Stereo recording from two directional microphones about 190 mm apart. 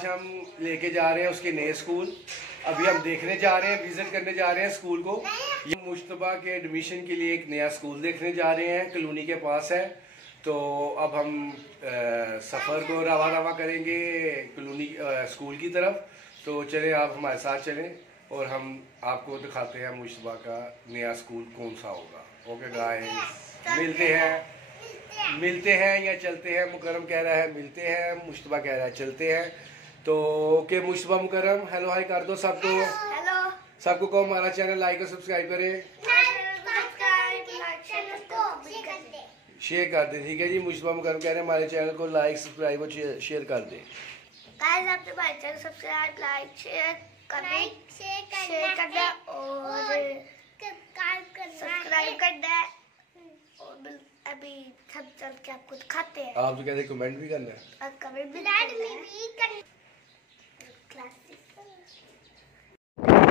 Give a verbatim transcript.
हम लेके जा रहे हैं उसके नए स्कूल। अभी हम देखने जा रहे हैं, विजिट करने जा रहे हैं स्कूल को। ये मुश्तबा के एडमिशन के लिए एक नया स्कूल देखने जा रहे हैं, कॉलोनी के पास है। तो अब हम सफ़र को रवा रवा करेंगे कॉलोनी स्कूल की तरफ। तो चलें, आप हमारे साथ चलें और हम आपको दिखाते हैं मुश्तबा का नया स्कूल कौन सा होगा। ओके गाइस, मिलते हैं मिलते हैं या चलते हैं। मुकरम कह रहा है मिलते हैं, मुश्तबा कह रहा है चलते हैं। तो ओके मुश्तबा मुकरम हेलो हाय कर दो सबको। हेलो सबको को हमारा चैनल लाइक और सब्सक्राइब करें, शेयर कर दें। ठीक है जी, मुश्तबा मुकरम कह रहे हैं हमारे चैनल को लाइक सब्सक्राइब और शेयर कर दें। सब्सक्राइब लाइक शेयर करें, शेयर कर दें और सब्सक्राइब कर दें। और अभी सब चल के आपको दिखाते हैं। आप तो कहते कमेंट भी करना है और कमेंट भी करना है।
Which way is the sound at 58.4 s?
5° right (ahead or behind).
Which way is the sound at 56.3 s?
30° right (ahead or behind).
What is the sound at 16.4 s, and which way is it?
Speech, 10° right (ahead or behind).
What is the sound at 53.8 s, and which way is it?
A child's voice, 25° left (ahead or behind).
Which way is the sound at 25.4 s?
5° right (ahead or behind).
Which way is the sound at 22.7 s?
10° right (ahead or behind).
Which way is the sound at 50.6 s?
5° left (ahead or behind).